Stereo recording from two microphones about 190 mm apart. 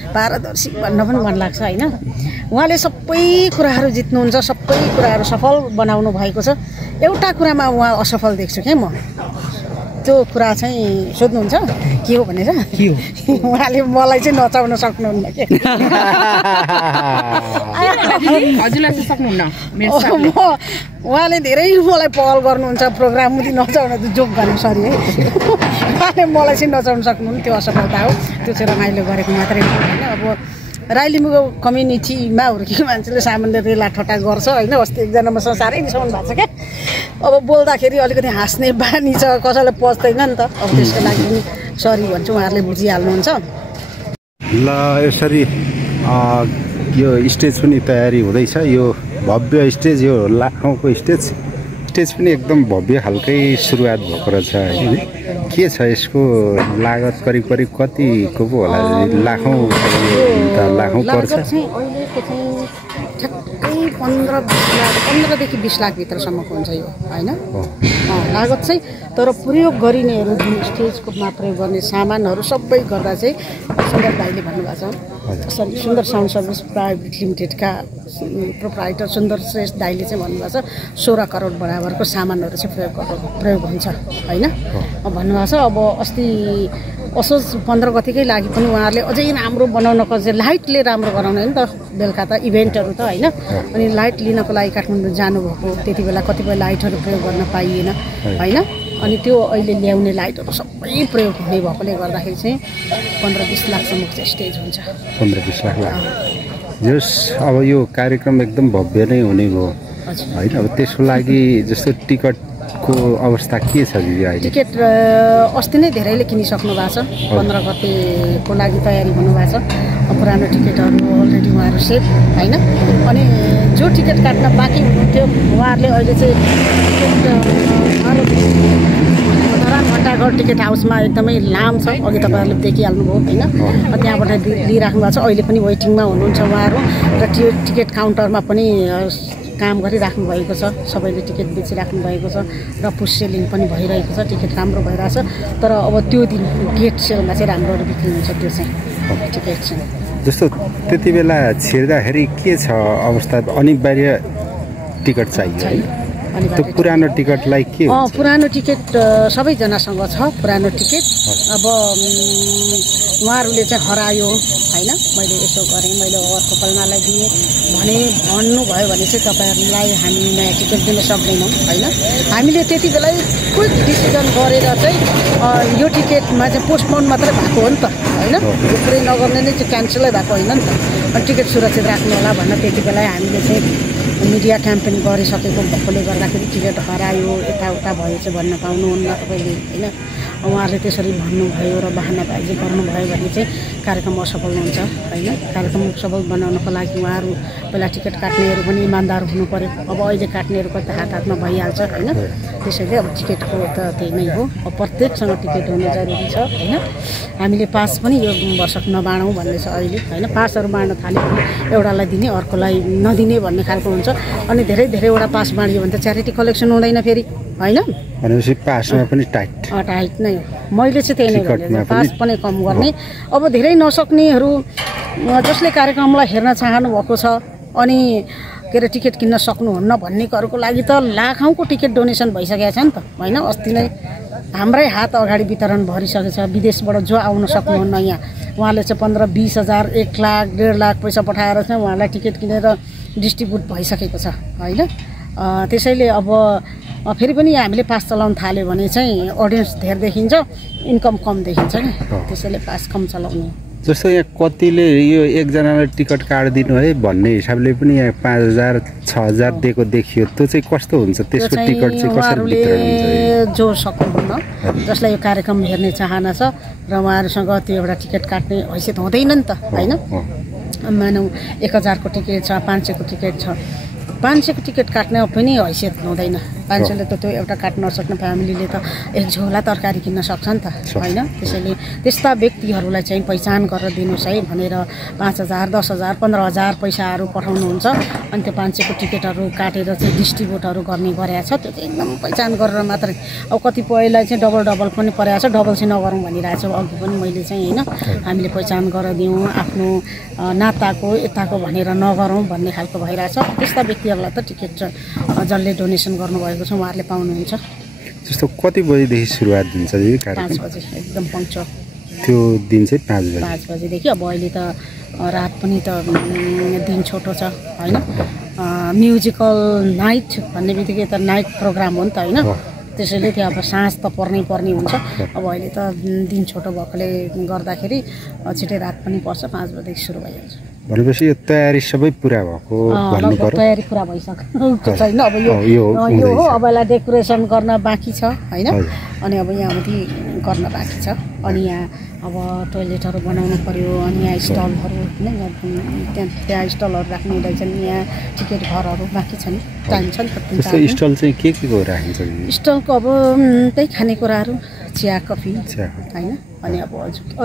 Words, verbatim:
पारदर्शी भन्न पनि मन लाग्छ हैन। उहाँले सबै कुराहरू जित्नुहुन्छ, सबै कुराहरू सफल बनाउनु भएको छ। एउटा कुरामा उहाँ असफल देख्छु के म, त्यो कुरा चाहिँ सोध्नुहुन्छ के हो भनेर? के हो? उहाँले मलाई चाहिँ नचाउन सक्नुहुन्न के? हजुरलाई चाहिँ सक्नुहुन्न? म उहाँले धेरै मलाई पहल गर्नुहुन्छ, प्रोग्राम मुदी नचाउन त जोक गर्नु सरी है। उहाँले मलाई चाहिँ नचाउन सक्नुहुन्न, त्यो असफलता हो। त्यो चाहिँ रमाइलो गरेको मात्रै होइन। अब राइलिम्बूको कम्युनिटीमा हुर्केको मान्छेले सामान्य रेला ठट्टा गर्छ होइन। अस्ति एकजना मसँग साह्रै रिसाउनु भएको छ क्या। अब बोल्दाखेरि अलिकति हाँस्ने बानी छ, कसैलाई पच्दैन नि त। अब त्यसको लागि पनि सरी भन्छु, उहाँहरूले बुझिहाल्नुहुन्छ। ल यसरी यो स्टेज पनि तयारी हुँदैछ। यो भव्य स्टेज, यो लाखौँको स्टेज स्टेज पनि एकदम भव्य खालकै सुरुवात भएको रहेछ होइन। के छ यसको लागत? करिब करिब कतिको पो होला? लाखौँ त लाखौँ पर्छ। अहिलेको चाहिँ ठ्याक्कै पन्ध्र बिस लाख पन्ध्रदेखि बिस लाखभित्रसम्मको हुन्छ यो होइन लागत चाहिँ। तर प्रयोग गरिनेहरू जुन स्टेजकोमा प्रयोग गर्ने सामानहरू सबै गर्दा चाहिँ सुन्दर भाइले भन्नुभएको छ, सुन्दर साउन्ड सर्भिस प्राइभेट लिमिटेडका प्रोप्राइटर सुन्दर श्रेष्ठ दाइले चाहिँ भन्नुभएको छ सोह्र करोड बराबरको सामानहरू चाहिँ प्रयोग प्रयोग हुन्छ होइन भन्नुभएको छ। अब अस्ति असोज पन्ध्र गतिकै लागि पनि उहाँहरूले अझै राम्रो बनाउन खोजे, लाइटले राम्रो गराउन होइन त। बेलुका त इभेन्टहरू त होइन, अनि लाइट लिनको लागि काठमाडौँ जानुभएको, त्यति बेला कतिपय लाइटहरू प्रयोग गर्न पाइएन होइन। अनि त्यो अहिले ल्याउने लाइटहरू सबै प्रयोग हुने भएकोले गर्दाखेरि चाहिँ पन्ध्र बिस लाखसम्मको चाहिँ स्टेज हुन्छ। पन्ध्र बिस लाख लाख जस अब यो कार्यक्रम एकदम भव्य नै हुने भयो होइन। अब त्यसको लागि जस्तो टिकटको अवस्था के छ दिदी अहिले? टिकट अस्ति नै धेरैले किनिसक्नु भएको छ। पन्ध्र गतेको लागि तयारी हुनुभएको छ। पुरानो टिकटहरू अलरेडी उहाँहरू सेभ होइन। अनि जो टिकट काट्न बाँकी हुनुहुन्थ्यो उहाँहरूले अहिले चाहिँ घन्टाघर टिकट हाउसमा एकदमै लाम छ, अघि तपाईँहरूले देखिहाल्नुभयो होइन। त्यहाँबाट लिइराख्नु भएको छ, अहिले पनि वेटिङमा हुनुहुन्छ उहाँहरू। र त्यो टिकट काउन्टरमा पनि काम गरिराख्नु भएको छ, सबैले टिकट बेचिराख्नु भएको छ र पुस सेलिङ पनि भइरहेको छ। टिकट राम्रो भइरहेछ। तर अब त्यो दिन गेट सेलमा चाहिँ राम्रो बिक्री हुन्छ त्यो चाहिँ टिकट चाहिँ। जस्तो त्यति बेला छिर्दाखेरि के छ अवस्था? अनिवार्य टिकट चाहियो है? त्यो पुरानो टिकटलाई के हो? पुरानो टिकट सबैजनासँग छ पुरानो टिकट। अब उहाँहरूले चाहिँ हरायो होइन, मैले यसो गरेँ, मैले अर्को पल्नालाई दिएँ भने भन्नुभयो भने चाहिँ तपाईँहरूलाई हामी नयाँ टिकट दिन सक्दैनौँ होइन। हामीले त्यति बेलै क्विक डिसिजन गरेर चाहिँ यो टिकटमा चाहिँ पोस्टपोन मात्रै भएको हो नि त होइन। यो पुरै नगर्ने नै चाहिँ क्यान्सलै भएको होइन नि त। अनि टिकट सुरक्षित राख्नु होला भनेर त्यति बेलै हामीले चाहिँ मिडिया क्याम्पेन गरिसकेको भएकोले गर्दाखेरि टिकट हरायो यताउता भयो चाहिँ भन्न पाउनुहुन्न तपाईँले होइन। उहाँहरूले त्यसरी भन्नुभयो र बहानाबाजी गर्नुभयो भने चाहिँ कार्यक्रम असफल हुन्छ होइन। कार्यक्रम सफल बनाउनको लागि उहाँहरू पहिला टिकट काट्नेहरू पनि इमान्दार हुनु पर्यो अब अहिले काट्नेहरूको त हात हातमा भइहाल्छ हैन त्यसैले अब टिकटको त त्यही नै हो अब प्रत्येकसँग टिकट हुनु जरुरी छ हैन हामीले पास पनि यो वर्ष नबाँडौँ भन्ने छ अहिले हैन पासहरू बाँड्न थाल्यो भने एउटालाई दिने अर्कोलाई नदिने भन्ने खालको हुन्छ अनि धेरै धेरैवटा पास बाँडियो भने त च्यारिटी कलेक्सन हुँदैन फेरि हैन भनेपछि पासमा पनि टाइट टाइट नै मैले चाहिँ त्यही नै भने पास पनि कम गर्ने अब धेरै नसक्नेहरू जसले कार्यक्रमलाई हेर्न चाहनु भएको छ अनि के अरे टिकट किन्न सक्नुहुन्न भन्नेहरूको लागि त लाखौंको टिकट डोनेसन भइसकेको छ नि त हैन अस्ति नै हाम्रै हात अगाडि वितरण भरिसकेको छ विदेशबाट जो आउन सक्नुहुन्न यहाँ उहाँले चाहिँ पन्ध्र बीस हजार एक लाख डेढ़ लाख पैसा पठाएर चाहिँ उहाँलाई टिकट किनेर डिस्ट्रिब्युट भइसकेको छ हैन त्यसैले अब फेरि पनि हामीले पास चलाउन थाल्यो भने चाहिँ ऑडियन्स धेर देखिन्छ इन्कम कम देखिन्छ नि त्यसैले पास कम चलाउनु जस्तो यहाँ कतिले यो एकजनालाई टिकट काट्दिनु है भन्ने हिसाबले पनि यहाँ पाँच हजार छ हजार दिएको देखियो त्यो चाहिँ कस्तो हुन्छ त्यसको टिकट चाहिँ कसरी वितरण हुन्छ जो सक्नुहुन्न जसलाई यो कार्यक्रम हेर्ने चाहना छ र उहाँहरुसँग त्यो एउटा टिकट काट्ने हैसियत हुँदैन नि त हैन मानौ एक हजार को टिकट छ पाँच सय को टिकट छ पाँच सय को टिकट काट्ने पनि हैसियत हुँदैन पाँच सय ले त त्यो एउटा काट्न नसक्ने फ्यामिलीले त एक झोला तरकारी किन्न सक्छ नि त हैन त्यसैले त्यस्ता व्यक्तिहरूलाई चाहिँ पहिचान गरेर दिनुस् है भनेर पाँच हजार दस हजार पन्ध्र हजार पैसाहरू पठाउनुहुन्छ अनि त्यो पाँच सय को टिकटहरू काटेर चाहिँ डिस्ट्रिब्युटहरू गर्ने गरेको छ त्यो चाहिँ एकदम पहिचान गरेर मात्रै अब कतिपयलाई चाहिँ डबल डबल पनि परेको छ डबल चाहिँ नगरौँ भनिरहेको छु अघि पनि मैले चाहिँ हैन हामीले पहिचान गरेर दिउँ आफ्नो नाताको यताको भनेर नगरौँ भन्ने खालको भइरहेछ त्यस्ता व्यक्तिहरूलाई त टिकट जसले डोनेसन गर्नुभएको छ उहाँहरूले पाउनुहुन्छ जस्तो कति बजेदेखि सुरुवात हुन्छ यो कार्यक्रम पाँच बजे एकदम पङ्क्चर त्यो दिन चाहिँ पाँच बजे पाँच बजेदेखि अब अहिले त रात पनि त दिन छोटो छ हैन म्युजिकल नाइट भन्ने बित्तिकै त नाइट प्रोग्राम हो नि त हैन त्यसैले त्यो अब साँझ त पर्नै पर्ने हुन्छ अब अहिले त दिन छोटो भएकोले गर्दाखेरि छिटै रात पनि पर्छ पाँच बजेदेखि सुरु भइहाल्छ भनेपछि यो तयारी सबै पुरा भएको भन्नु पर्यो तयारी पुरा भइसक्यो छैन अब यो यो हो अब यसलाई डेकोरेसन गर्न बाँकी छ हैन अनि अब यहाँ अवधि गर्न बाँकी छ अनि यहाँ अब टोयलेटहरू बनाउनु पर्यो अनि यहाँ स्टलहरू हैन त्यहाँ त्यहाँ स्टलहरू राख्ने रहेछन् यहाँ टिकट घरहरू बाँकी छन् टाइम छ नि त त्यस्तो स्टल चाहिँ के के को राखिन्छ स्टलको अब त्यही खानेकुराहरू चिया कफी हैन अनि अब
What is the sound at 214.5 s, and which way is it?
Speech, centre (ahead or behind).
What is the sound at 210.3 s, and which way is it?
Speech, 5° left (ahead or behind).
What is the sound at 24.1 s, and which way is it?
Speech, centre (ahead or behind).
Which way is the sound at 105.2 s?
60° left (ahead or behind).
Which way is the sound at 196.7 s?
5° left (ahead or behind).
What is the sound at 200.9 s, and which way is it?
Speech, centre (ahead or behind).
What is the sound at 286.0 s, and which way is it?
Speech, centre (ahead or behind).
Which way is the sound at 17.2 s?
30° left (ahead or behind).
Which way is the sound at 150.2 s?
10° left (ahead or behind).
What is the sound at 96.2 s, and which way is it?
Speech, 5° right (ahead or behind).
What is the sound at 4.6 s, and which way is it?
Speech, 20° right (ahead or behind).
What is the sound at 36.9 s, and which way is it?
Speech, 5° left (ahead or behind).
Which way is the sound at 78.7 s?
Centre (ahead or behind).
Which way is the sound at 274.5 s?
Centre (ahead or behind).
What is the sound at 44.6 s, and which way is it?
Speech, 10° left (ahead or behind).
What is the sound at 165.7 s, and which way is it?
A woman's voice, centre (ahead or behind).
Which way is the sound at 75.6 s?
Centre (ahead or behind).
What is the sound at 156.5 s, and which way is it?
A woman's voice, 5° left (ahead or behind).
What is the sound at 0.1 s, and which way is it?
Speech, centre (ahead or behind).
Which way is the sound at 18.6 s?
55° left (ahead or behind).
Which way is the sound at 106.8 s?
10° left (ahead or behind).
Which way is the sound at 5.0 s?
Centre (ahead or behind).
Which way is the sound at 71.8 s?
Centre (ahead or behind).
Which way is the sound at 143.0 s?
Centre (ahead or behind).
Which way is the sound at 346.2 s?
5° left (ahead or behind).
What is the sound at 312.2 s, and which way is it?
Speech, 10° left (ahead or behind).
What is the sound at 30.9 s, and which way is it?
Speech, centre (ahead or behind).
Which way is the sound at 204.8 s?
Centre (ahead or behind).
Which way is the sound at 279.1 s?
Centre (ahead or behind).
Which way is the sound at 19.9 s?
Centre (ahead or behind).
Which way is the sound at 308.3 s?
10° left (ahead or behind).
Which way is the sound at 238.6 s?
Centre (ahead or behind).